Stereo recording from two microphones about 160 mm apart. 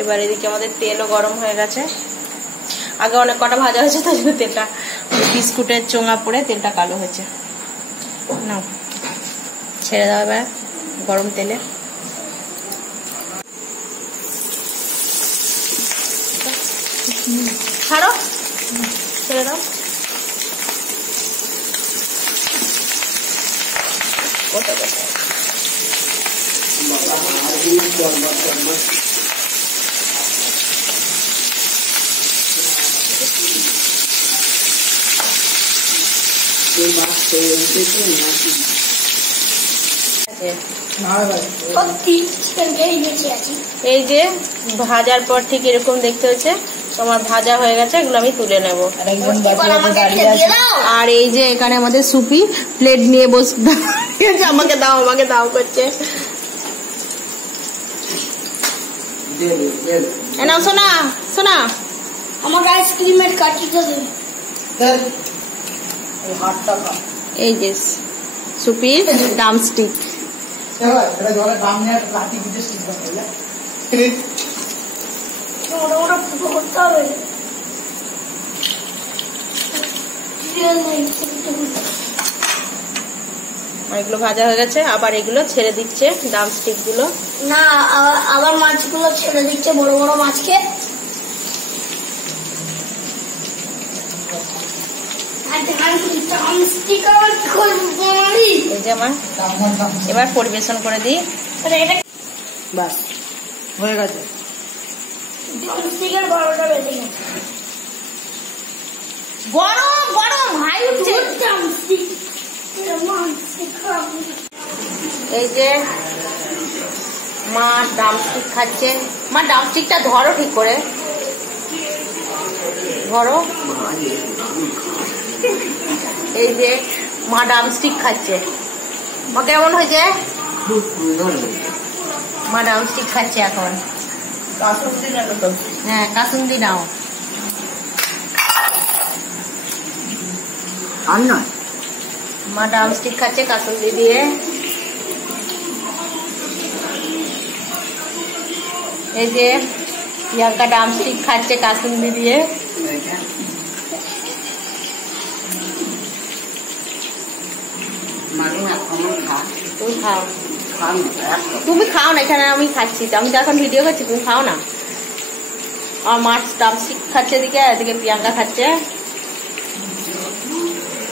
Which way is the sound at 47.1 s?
Centre (ahead or behind).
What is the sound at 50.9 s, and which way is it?
Speech, 5° left (ahead or behind).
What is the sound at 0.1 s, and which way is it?
Speech, centre (ahead or behind).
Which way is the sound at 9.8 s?
Centre (ahead or behind).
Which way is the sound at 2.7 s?
Centre (ahead or behind).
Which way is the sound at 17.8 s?
Centre (ahead or behind).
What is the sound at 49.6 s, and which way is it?
A woman's voice, 20° left (ahead or behind).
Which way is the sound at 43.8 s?
Centre (ahead or behind).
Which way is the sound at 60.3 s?
Centre (ahead or behind).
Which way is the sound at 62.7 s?
35° left (ahead or behind).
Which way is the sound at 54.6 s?
Centre (ahead or behind).